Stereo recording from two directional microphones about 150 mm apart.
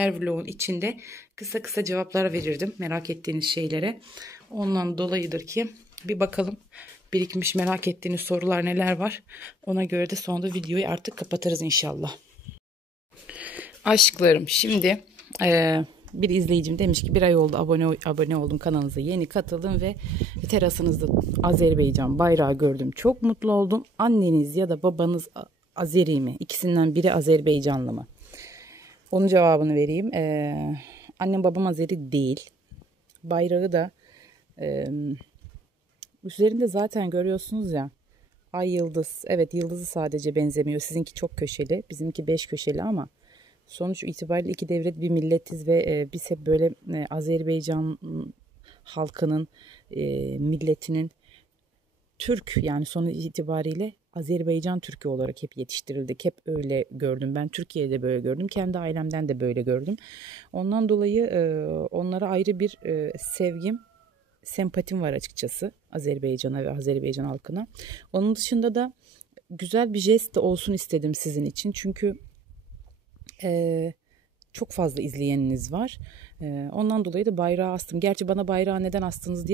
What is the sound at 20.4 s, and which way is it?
A woman's voice, 40° right (ahead or behind).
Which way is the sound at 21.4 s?
25° right (ahead or behind).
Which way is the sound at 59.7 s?
25° right (ahead or behind).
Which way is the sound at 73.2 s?
25° right (ahead or behind).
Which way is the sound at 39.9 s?
20° right (ahead or behind).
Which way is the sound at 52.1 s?
40° right (ahead or behind).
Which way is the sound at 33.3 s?
40° right (ahead or behind).